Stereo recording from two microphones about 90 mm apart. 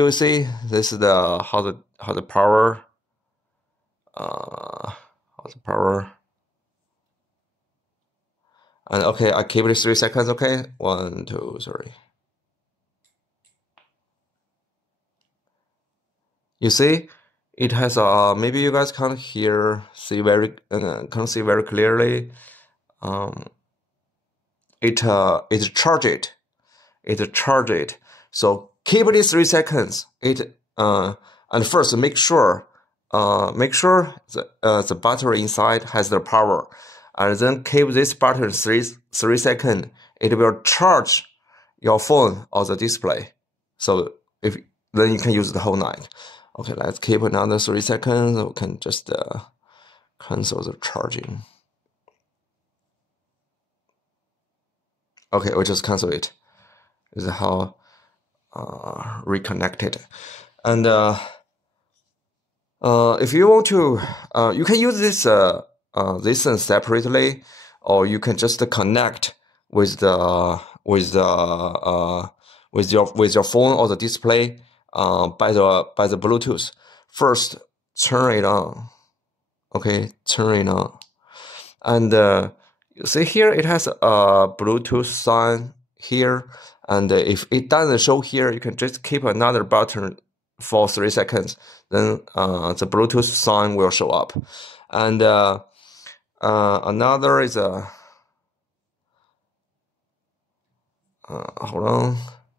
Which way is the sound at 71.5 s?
90° left.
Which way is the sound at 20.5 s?
65° left (ahead or behind).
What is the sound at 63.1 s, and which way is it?
Speech, 35° left (ahead or behind).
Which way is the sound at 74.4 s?
85° left.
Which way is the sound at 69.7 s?
45° left (ahead or behind).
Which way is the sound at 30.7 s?
65° left (ahead or behind).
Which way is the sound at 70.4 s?
90° left.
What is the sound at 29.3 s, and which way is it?
Speech, 30° left (ahead or behind).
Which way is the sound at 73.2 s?
55° left (ahead or behind).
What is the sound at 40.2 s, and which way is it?
Speech, 30° left (ahead or behind).